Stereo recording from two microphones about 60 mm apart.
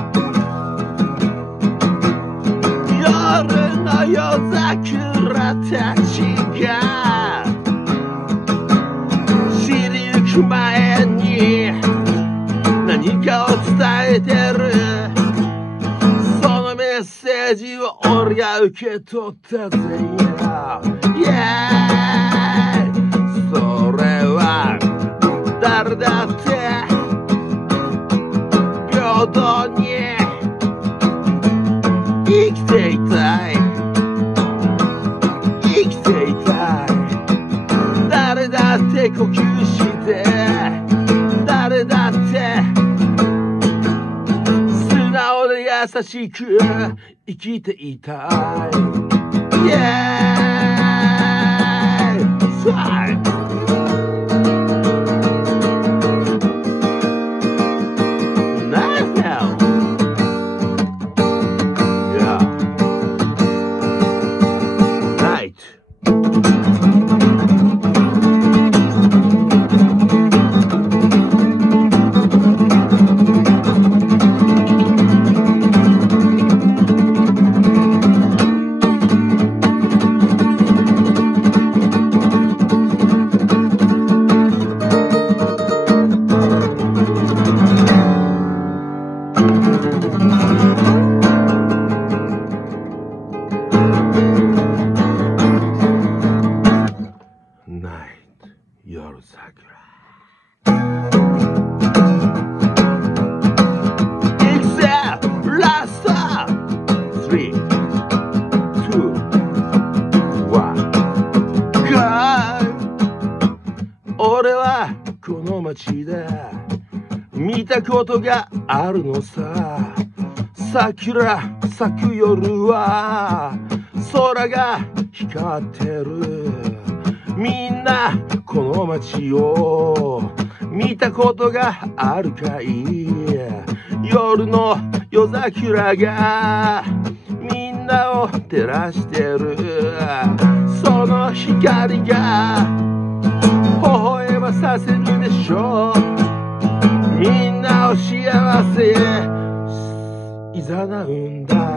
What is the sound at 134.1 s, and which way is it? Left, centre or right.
Music, centre.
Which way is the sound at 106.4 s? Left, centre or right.
Right.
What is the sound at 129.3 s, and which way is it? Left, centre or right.
Music, right.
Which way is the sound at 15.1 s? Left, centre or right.
Right.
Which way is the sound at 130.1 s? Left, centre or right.
Right.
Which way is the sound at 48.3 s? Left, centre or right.
Right.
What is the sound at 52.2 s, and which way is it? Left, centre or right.
Music, right.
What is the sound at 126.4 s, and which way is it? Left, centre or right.
Music, right.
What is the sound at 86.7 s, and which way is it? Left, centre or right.
Music, right.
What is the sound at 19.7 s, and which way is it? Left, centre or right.
Music, right.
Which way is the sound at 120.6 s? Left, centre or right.
Centre.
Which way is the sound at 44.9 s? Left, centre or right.
Centre.